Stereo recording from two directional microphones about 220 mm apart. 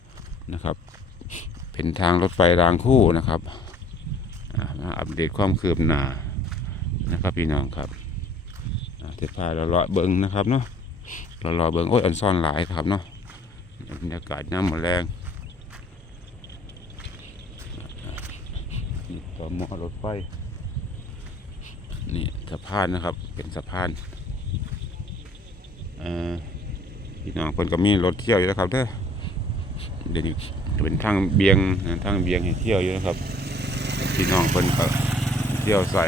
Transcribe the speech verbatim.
นะครับเป็นทางรถไฟรางคู่นะครับมาอัปเดตความคืบหน้านะครับพี่น้องครับเทพาเราเลาะเบิ้งนะครับเนาะเราเลาะเบิ้งโอ้ยอันซ่อนหลายครับเนาะบรรยากาศน้ำหมดแรงต่อหม้อรถไฟนี่สะพานนะครับเป็นสะพานพี่น้องคนก็มีรถเที่ยวอยู่นะครับเด้อเดี๋ยวนี้เป็นทางเบียงทางเบียงให้เที่ยวอยู่นะครับพี่น้องคนก็เที่ยวใส่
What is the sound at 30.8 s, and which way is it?
Speech, 10° left (ahead or behind).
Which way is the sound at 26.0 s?
Centre (ahead or behind).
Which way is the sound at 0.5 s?
30° left (ahead or behind).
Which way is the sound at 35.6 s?
15° left (ahead or behind).